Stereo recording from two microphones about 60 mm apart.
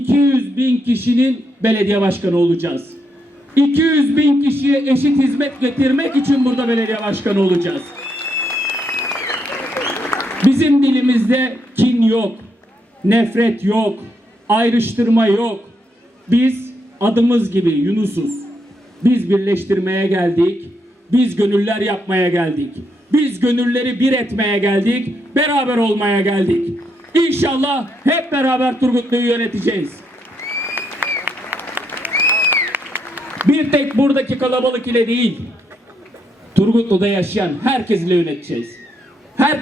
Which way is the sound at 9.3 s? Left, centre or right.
Left.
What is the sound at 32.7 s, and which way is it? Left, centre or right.
A man's voice, right.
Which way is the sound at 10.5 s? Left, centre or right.
Right.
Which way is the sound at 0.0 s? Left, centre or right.
Right.